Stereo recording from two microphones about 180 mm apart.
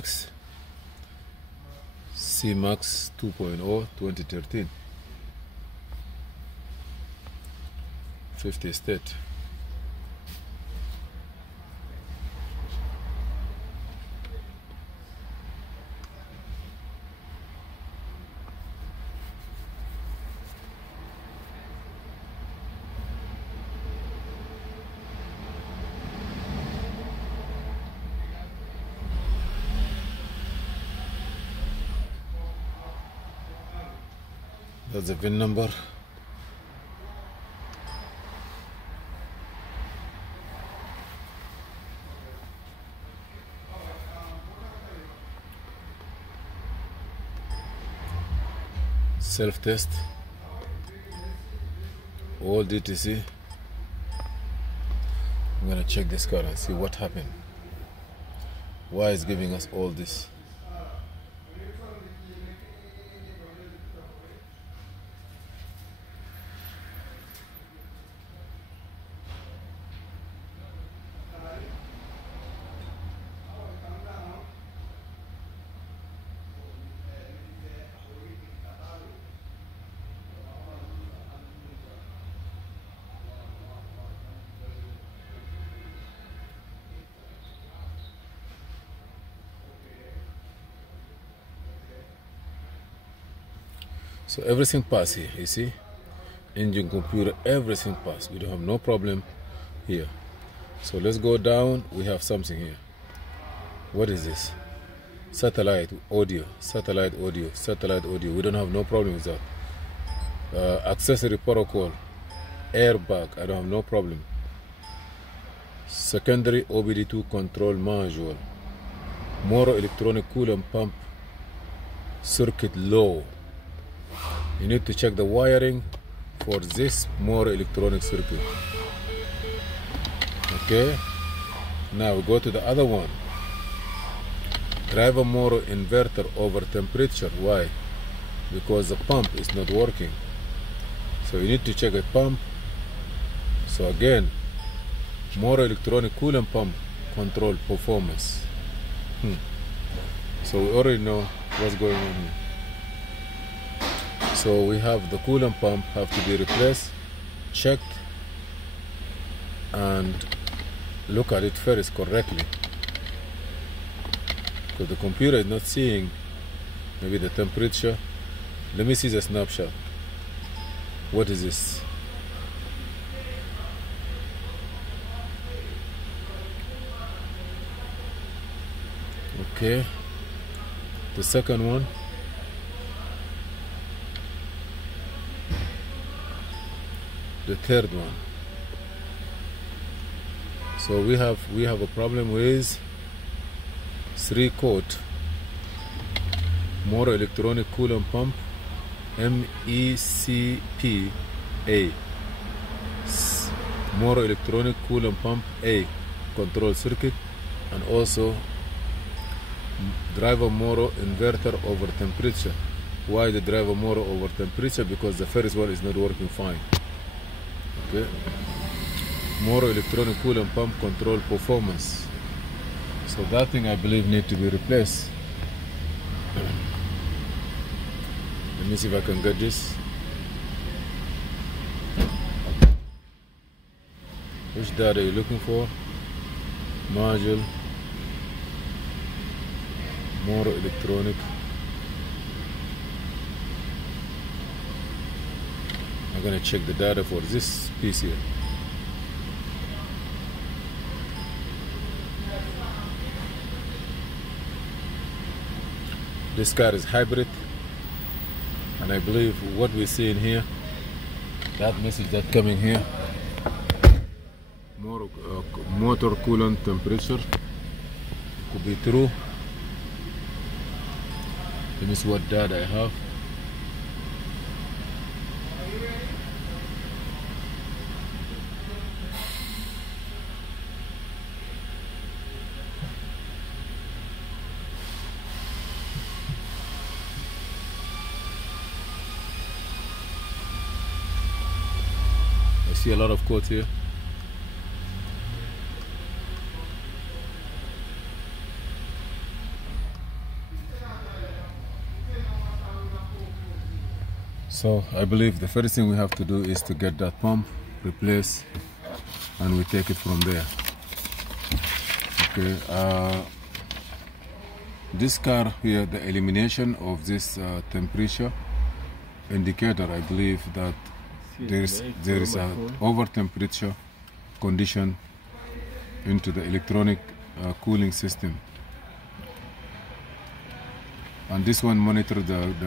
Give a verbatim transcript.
C Max two point oh twenty thirteen. Fifth Estate. That's the V I N number. Self-test. All D T C. I'm gonna check this car and see what happened. Why is giving us all this? So everything passed here, you see? Engine, computer, everything passed. We don't have no problem here. So let's go down. We have something here. What is this? Satellite audio, satellite audio, satellite audio. We don't have no problem with that. Uh, accessory protocol, airbag. I don't have no problem. Secondary O B D two control module. Motor electronic coolant pump circuit low. You need to check the wiring for this more electronic circuit. Okay, now we go to the other one. Driver motor inverter over temperature. Why? Because the pump is not working. So you need to check a pump. So again, motor electronic coolant pump control performance. Hmm. So we already know what's going on here. So we have the coolant pump have to be replaced, checked, and look at it first correctly, because the computer is not seeing maybe the temperature. Let me see the snapshot. What is this? Okay, the second one. The third one. So we have we have a problem with three quote motor electronic coolant pump M E C P A. Motor electronic coolant pump A control circuit, and also driver motor inverter over temperature. Why the driver motor over temperature? Because the first one is not working fine. Okay. Motor electronic coolant pump control performance. So that thing I believe need to be replaced. Let me see if I can get this. Which data are you looking for? Module. Motor electronic. I'm gonna check the data for this piece here. This car is hybrid, and I believe what we see in here, that message that coming here, motor, uh, motor coolant temperature, could be true. Let me see what data I have. I see a lot of quotes here. So I believe the first thing we have to do is to get that pump replaced, and we take it from there. Okay, uh, this car here, the elimination of this uh, temperature indicator, I believe that there is there is a over temperature condition into the electronic uh, cooling system, and this one monitor the, the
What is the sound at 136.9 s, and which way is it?
Speech, 25° left (ahead or behind).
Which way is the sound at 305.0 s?
25° left (ahead or behind).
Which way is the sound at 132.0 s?
35° left (ahead or behind).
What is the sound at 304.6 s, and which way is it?
Speech, 50° left (ahead or behind).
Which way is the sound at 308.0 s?
25° left (ahead or behind).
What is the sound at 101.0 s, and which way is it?
Speech, 35° left (ahead or behind).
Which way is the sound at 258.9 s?
30° left (ahead or behind).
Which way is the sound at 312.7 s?
25° left (ahead or behind).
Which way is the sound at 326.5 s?
15° left (ahead or behind).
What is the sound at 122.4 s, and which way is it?
Speech, 30° left (ahead or behind).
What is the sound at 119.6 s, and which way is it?
Speech, 30° left (ahead or behind).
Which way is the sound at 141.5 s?
35° left (ahead or behind).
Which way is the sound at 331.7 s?
10° left (ahead or behind).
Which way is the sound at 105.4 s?
30° left (ahead or behind).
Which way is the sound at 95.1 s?
30° left (ahead or behind).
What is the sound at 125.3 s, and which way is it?
Speech, 30° left (ahead or behind).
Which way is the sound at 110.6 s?
35° left (ahead or behind).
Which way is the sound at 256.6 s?
25° left (ahead or behind).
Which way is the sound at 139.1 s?
20° left (ahead or behind).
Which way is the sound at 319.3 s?
15° left (ahead or behind).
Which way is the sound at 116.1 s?
30° left (ahead or behind).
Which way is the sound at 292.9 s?
40° left (ahead or behind).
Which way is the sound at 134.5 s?
20° left (ahead or behind).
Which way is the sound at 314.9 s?
15° left (ahead or behind).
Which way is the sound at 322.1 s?
15° left (ahead or behind).